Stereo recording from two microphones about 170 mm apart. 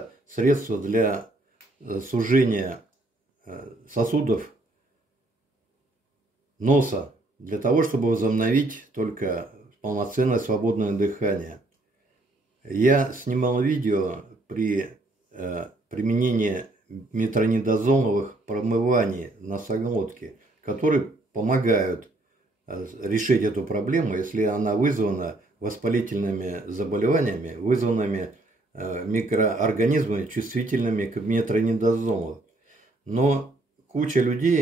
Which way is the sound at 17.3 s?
50° right (ahead or behind).